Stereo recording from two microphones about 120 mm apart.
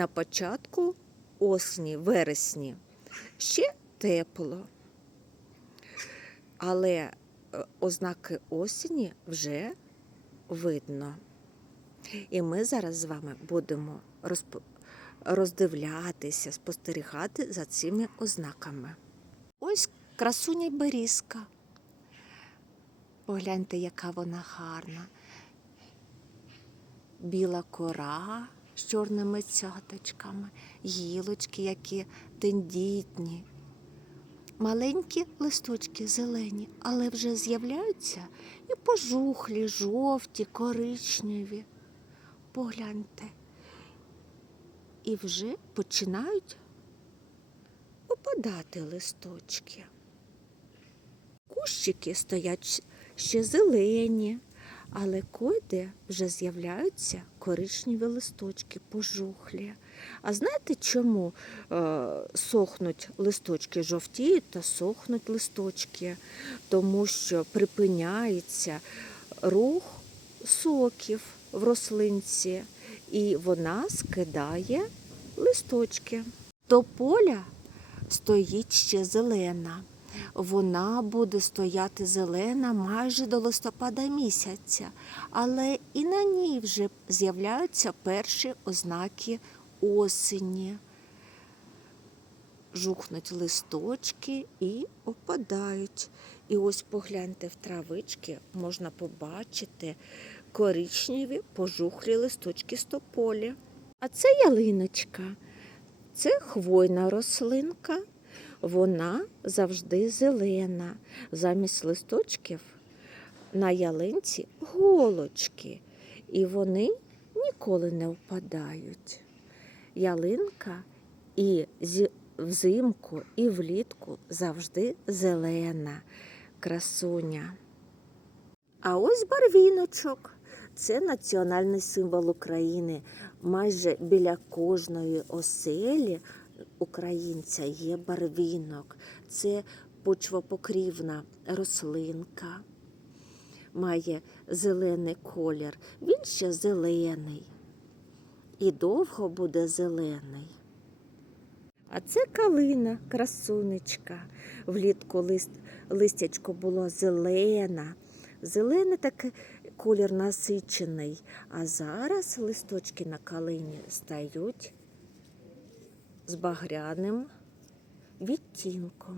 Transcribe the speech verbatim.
На початку осені, вересні ще тепло, але ознаки осені вже видно. І ми зараз з вами будемо розп... роздивлятися, спостерігати за цими ознаками. Ось красуня берізка. Погляньте, яка вона гарна. Біла кора з чорними цяточками, гілочки, які тендітні. Маленькі листочки зелені, але вже з'являються і пожухлі, жовті, коричневі. Погляньте. І вже починають опадати листочки. Кущики стоять ще зелені, але койде вже з'являються коричневі листочки, пожухлі. А знаєте, чому е, сохнуть листочки, жовтіють та сохнуть листочки? Тому що припиняється рух соків в рослинці, і вона скидає листочки. Тополя стоїть ще зелена. Вона буде стояти зелена майже до листопада місяця, але і на ній вже з'являються перші ознаки осені. Жухнуть листочки і опадають. І ось погляньте, в травички можна побачити коричневі пожухлі листочки з тополі. А це ялиночка, це хвойна рослинка. Вона завжди зелена. Замість листочків на ялинці голочки. І вони ніколи не впадають. Ялинка і взимку, і влітку завжди зелена красуня. А ось барвіночок. Це національний символ України. Майже біля кожної оселі українця є барвінок. Це почвопокривна рослинка. Має зелений колір. Він ще зелений. І довго буде зелений. А це калина, красунечка. Влітку лист, листячко було зелене. Зелений такий колір насичений. А зараз листочки на калині стають з багряним відтінком.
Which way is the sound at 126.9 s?
10° left (ahead or behind).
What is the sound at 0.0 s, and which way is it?
Speech, 5° left (ahead or behind).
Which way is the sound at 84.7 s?
15° right (ahead or behind).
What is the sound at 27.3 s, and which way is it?
Speech, 10° left (ahead or behind).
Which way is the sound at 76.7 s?
15° right (ahead or behind).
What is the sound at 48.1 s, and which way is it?
Speech, 5° right (ahead or behind).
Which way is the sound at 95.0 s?
30° right (ahead or behind).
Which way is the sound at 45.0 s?
Centre (ahead or behind).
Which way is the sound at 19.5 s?
5° right (ahead or behind).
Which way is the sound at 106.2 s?
5° left (ahead or behind).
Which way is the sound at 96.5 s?
15° right (ahead or behind).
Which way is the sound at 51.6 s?
Centre (ahead or behind).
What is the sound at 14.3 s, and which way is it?
Speech, 10° left (ahead or behind).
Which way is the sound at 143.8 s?
35° left (ahead or behind).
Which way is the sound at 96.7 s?
Centre (ahead or behind).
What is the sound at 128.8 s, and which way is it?
A woman's voice, 20° left (ahead or behind).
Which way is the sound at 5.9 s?
Centre (ahead or behind).